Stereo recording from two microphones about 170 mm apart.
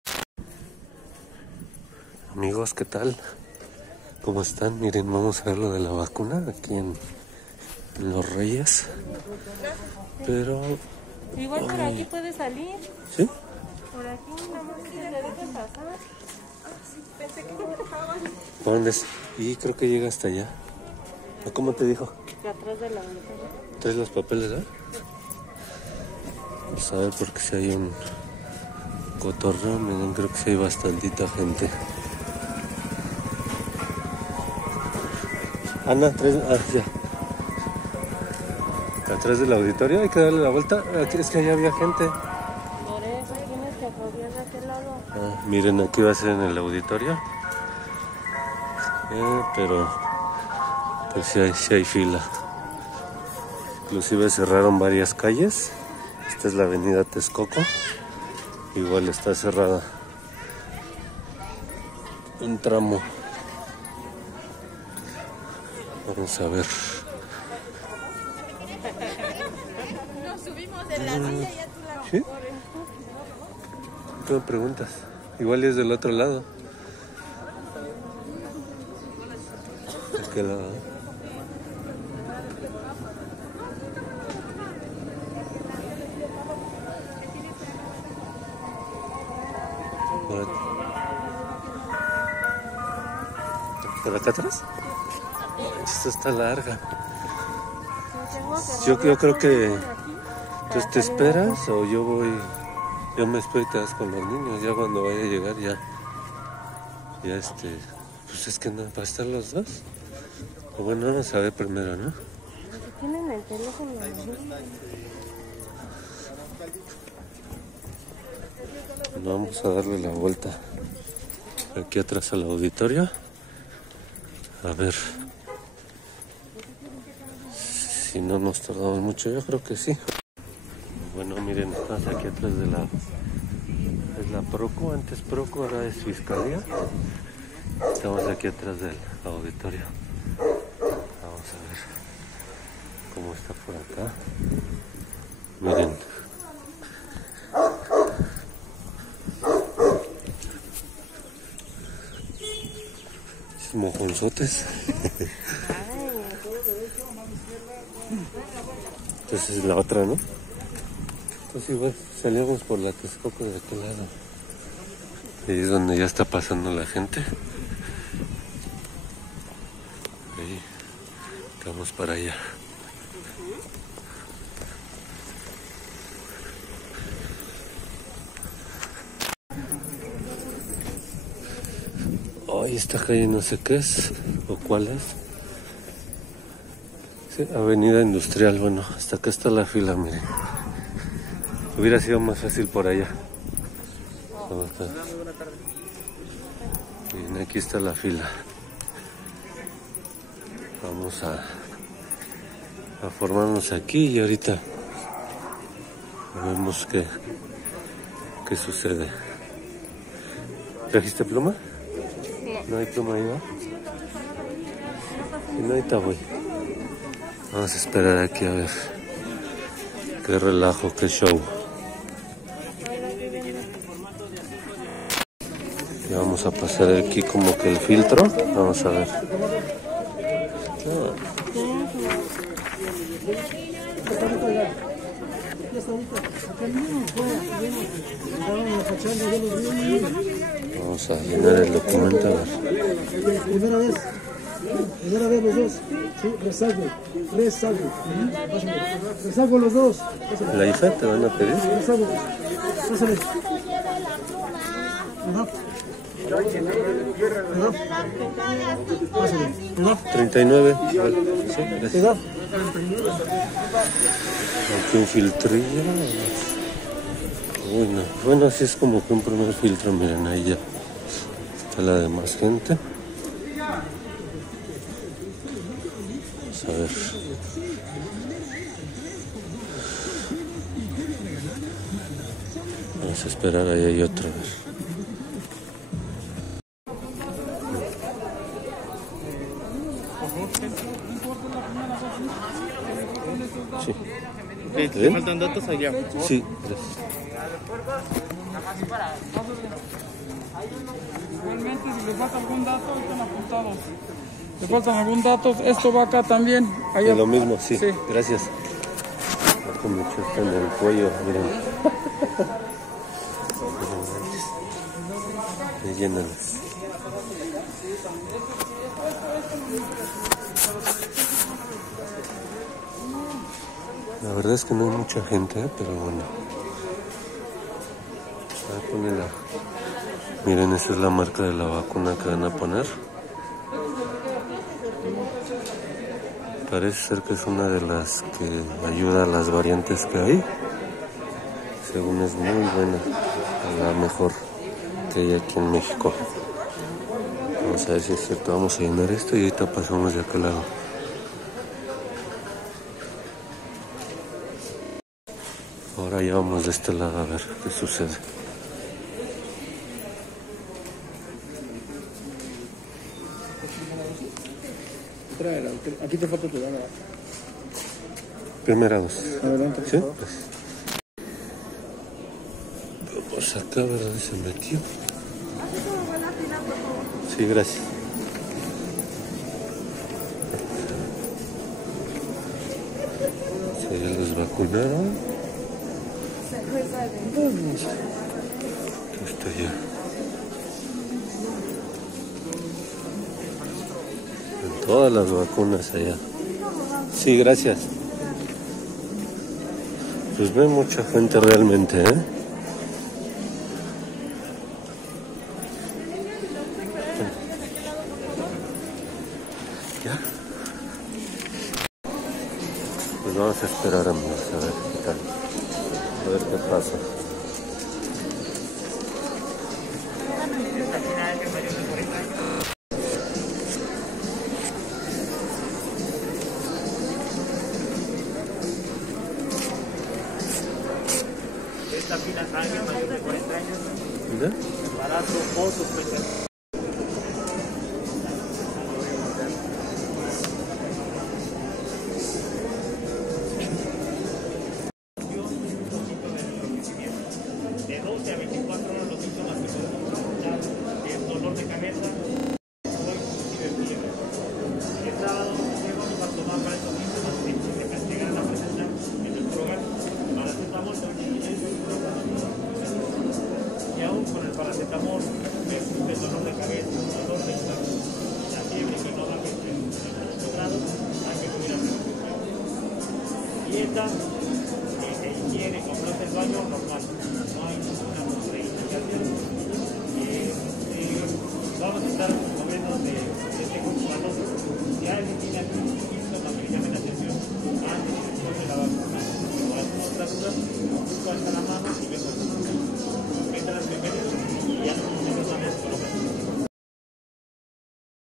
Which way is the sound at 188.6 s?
40° right (ahead or behind).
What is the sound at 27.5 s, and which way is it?
Speech, 50° right (ahead or behind).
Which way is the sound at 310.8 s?
Centre (ahead or behind).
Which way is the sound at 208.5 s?
35° right (ahead or behind).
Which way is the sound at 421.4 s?
Centre (ahead or behind).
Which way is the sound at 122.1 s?
30° right (ahead or behind).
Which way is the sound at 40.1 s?
90° right.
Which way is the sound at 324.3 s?
20° left (ahead or behind).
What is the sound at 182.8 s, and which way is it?
Speech, 45° right (ahead or behind).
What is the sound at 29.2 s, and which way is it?
Speech, 30° right (ahead or behind).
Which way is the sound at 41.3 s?
60° right (ahead or behind).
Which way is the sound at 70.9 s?
Centre (ahead or behind).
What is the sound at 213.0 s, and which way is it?
Speech, 20° right (ahead or behind).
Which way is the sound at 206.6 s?
40° right (ahead or behind).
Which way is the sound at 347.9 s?
Centre (ahead or behind).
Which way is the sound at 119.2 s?
35° right (ahead or behind).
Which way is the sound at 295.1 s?
40° right (ahead or behind).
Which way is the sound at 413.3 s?
Centre (ahead or behind).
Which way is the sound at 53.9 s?
25° right (ahead or behind).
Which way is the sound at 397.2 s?
40° right (ahead or behind).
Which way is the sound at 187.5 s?
30° right (ahead or behind).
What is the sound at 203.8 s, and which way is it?
Speech, 40° right (ahead or behind).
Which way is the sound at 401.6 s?
40° right (ahead or behind).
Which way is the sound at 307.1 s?
35° right (ahead or behind).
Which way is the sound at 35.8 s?
35° right (ahead or behind).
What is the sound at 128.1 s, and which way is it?
Speech, 45° right (ahead or behind).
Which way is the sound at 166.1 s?
20° left (ahead or behind).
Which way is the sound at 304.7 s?
40° right (ahead or behind).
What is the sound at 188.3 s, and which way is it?
Speech, 60° right (ahead or behind).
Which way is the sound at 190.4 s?
Centre (ahead or behind).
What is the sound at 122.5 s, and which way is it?
Speech, 40° right (ahead or behind).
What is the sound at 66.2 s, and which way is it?
Speech, 40° right (ahead or behind).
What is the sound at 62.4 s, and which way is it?
Speech, 25° right (ahead or behind).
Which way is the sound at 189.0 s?
20° right (ahead or behind).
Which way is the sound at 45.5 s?
35° right (ahead or behind).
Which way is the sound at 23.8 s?
35° right (ahead or behind).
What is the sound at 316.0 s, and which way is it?
Speech, 20° right (ahead or behind).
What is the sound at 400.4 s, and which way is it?
A man's voice, 40° right (ahead or behind).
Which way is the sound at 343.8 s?
20° left (ahead or behind).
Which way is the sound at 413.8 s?
15° left (ahead or behind).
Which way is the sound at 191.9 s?
Centre (ahead or behind).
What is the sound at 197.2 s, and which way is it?
Speech, 20° right (ahead or behind).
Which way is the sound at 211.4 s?
30° right (ahead or behind).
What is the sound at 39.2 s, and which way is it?
Speech, 85° right.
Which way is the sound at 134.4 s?
10° right (ahead or behind).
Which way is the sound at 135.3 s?
Centre (ahead or behind).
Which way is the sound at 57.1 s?
25° right (ahead or behind).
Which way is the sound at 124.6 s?
45° right (ahead or behind).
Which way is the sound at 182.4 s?
35° right (ahead or behind).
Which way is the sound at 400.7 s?
20° right (ahead or behind).